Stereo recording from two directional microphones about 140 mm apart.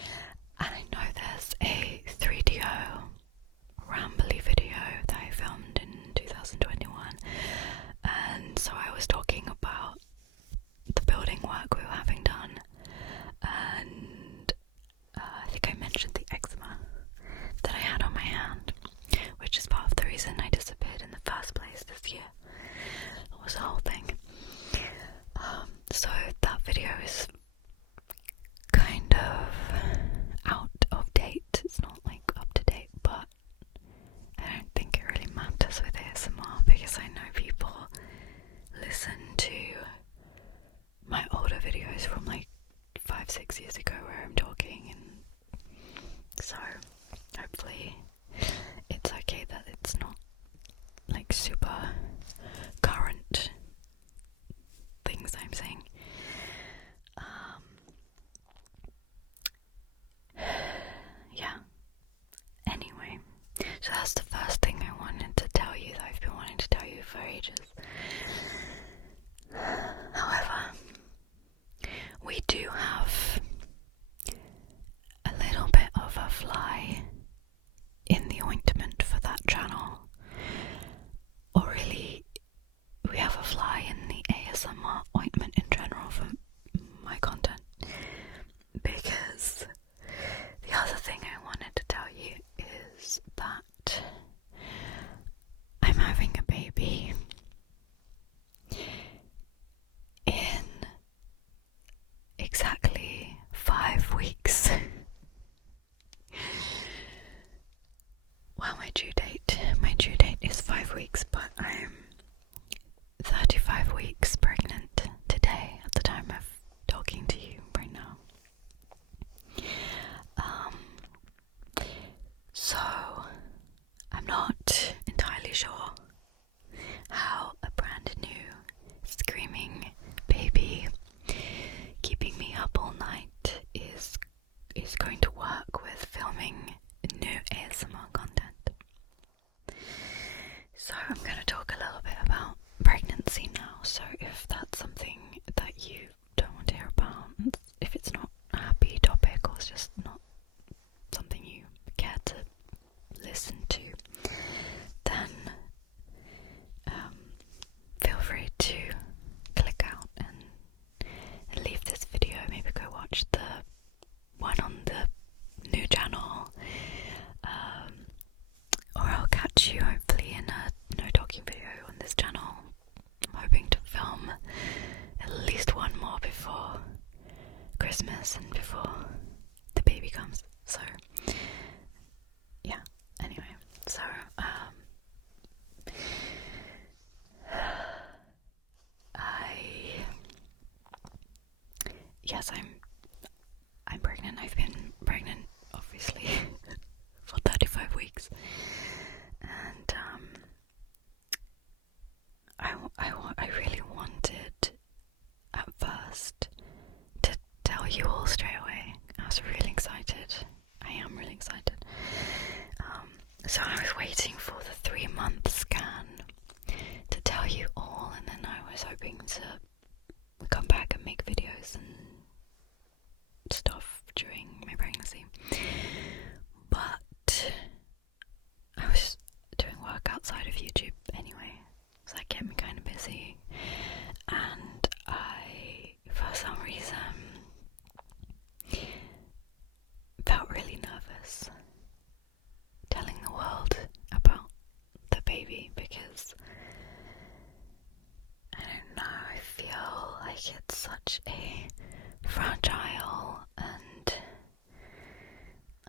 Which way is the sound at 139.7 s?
30° right (ahead or behind).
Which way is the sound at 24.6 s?
15° left (ahead or behind).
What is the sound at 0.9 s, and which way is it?
Whispering, 55° right (ahead or behind).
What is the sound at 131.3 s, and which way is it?
Whispering, 50° right (ahead or behind).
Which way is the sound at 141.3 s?
5° left (ahead or behind).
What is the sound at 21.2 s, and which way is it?
Whispering, 10° left (ahead or behind).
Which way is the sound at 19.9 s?
90° right.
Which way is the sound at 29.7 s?
90° left.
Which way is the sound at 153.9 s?
20° left (ahead or behind).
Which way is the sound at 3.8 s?
50° right (ahead or behind).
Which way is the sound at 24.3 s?
30° left (ahead or behind).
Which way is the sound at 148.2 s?
90° left.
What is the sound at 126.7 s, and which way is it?
Whispering, 30° right (ahead or behind).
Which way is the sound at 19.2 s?
50° right (ahead or behind).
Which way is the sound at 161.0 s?
50° left (ahead or behind).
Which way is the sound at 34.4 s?
60° left (ahead or behind).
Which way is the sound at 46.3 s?
35° left (ahead or behind).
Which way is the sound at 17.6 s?
40° right (ahead or behind).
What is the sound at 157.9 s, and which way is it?
Whispering, 80° left.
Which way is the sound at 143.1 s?
65° left (ahead or behind).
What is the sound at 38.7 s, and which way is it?
Whispering, 70° left (ahead or behind).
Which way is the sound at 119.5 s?
40° right (ahead or behind).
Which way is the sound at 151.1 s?
65° left (ahead or behind).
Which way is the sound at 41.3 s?
80° left.